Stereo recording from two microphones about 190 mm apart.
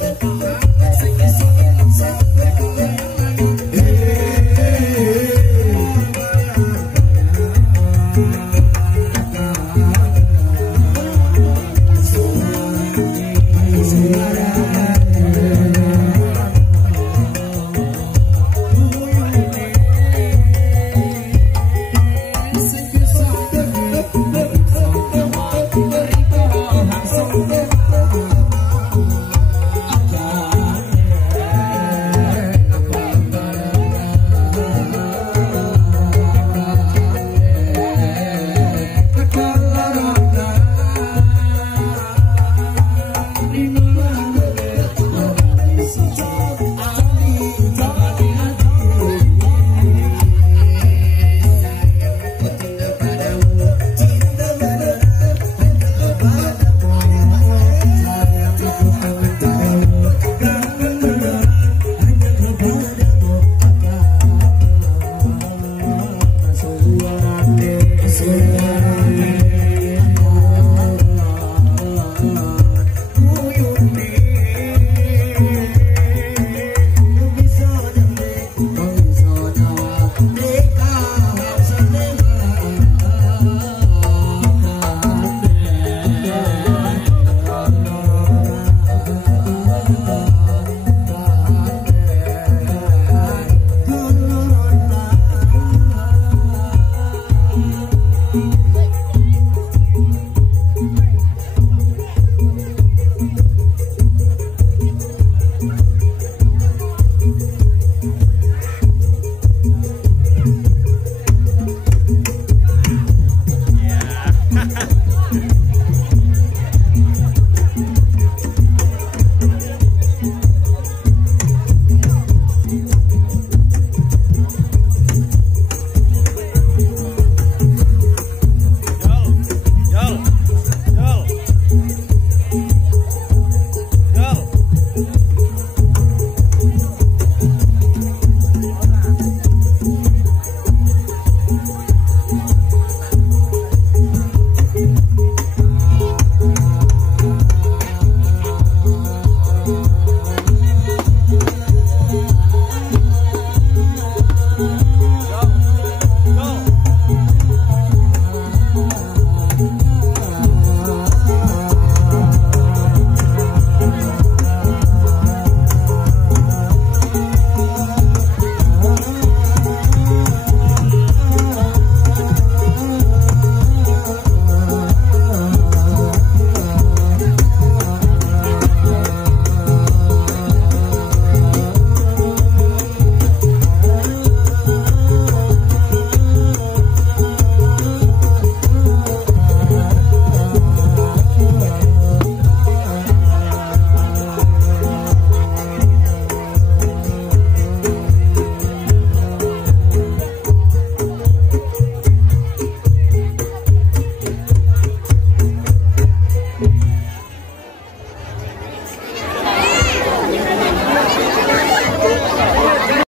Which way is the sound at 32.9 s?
45° right (ahead or behind).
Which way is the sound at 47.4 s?
10° right (ahead or behind).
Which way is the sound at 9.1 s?
55° left (ahead or behind).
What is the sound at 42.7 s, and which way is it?
Music, 55° right (ahead or behind).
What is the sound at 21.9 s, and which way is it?
Music, 30° left (ahead or behind).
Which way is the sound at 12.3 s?
55° left (ahead or behind).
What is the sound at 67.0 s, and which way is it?
Music, 45° left (ahead or behind).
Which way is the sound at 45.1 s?
45° right (ahead or behind).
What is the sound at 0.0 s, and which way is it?
Music, 55° left (ahead or behind).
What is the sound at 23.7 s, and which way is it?
Music, 15° left (ahead or behind).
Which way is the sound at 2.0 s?
50° left (ahead or behind).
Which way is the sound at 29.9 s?
30° right (ahead or behind).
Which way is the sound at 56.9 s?
55° left (ahead or behind).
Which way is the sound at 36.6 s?
55° right (ahead or behind).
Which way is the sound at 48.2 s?
10° left (ahead or behind).